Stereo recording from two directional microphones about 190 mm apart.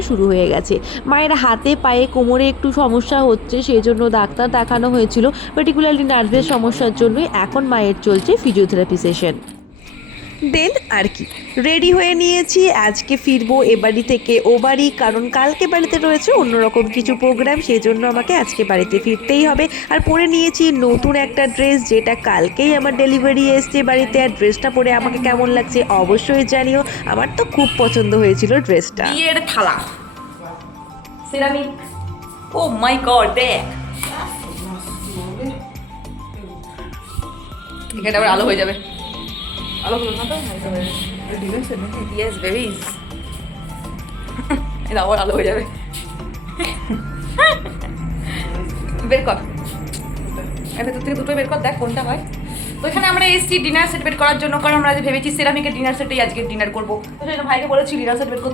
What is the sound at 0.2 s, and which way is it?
A woman's voice, 30° left (ahead or behind).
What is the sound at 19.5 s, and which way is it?
Speech, 45° left (ahead or behind).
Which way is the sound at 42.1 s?
20° right (ahead or behind).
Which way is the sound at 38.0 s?
Centre (ahead or behind).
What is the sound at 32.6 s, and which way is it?
Speech, centre (ahead or behind).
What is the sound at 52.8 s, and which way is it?
A woman's voice, 5° left (ahead or behind).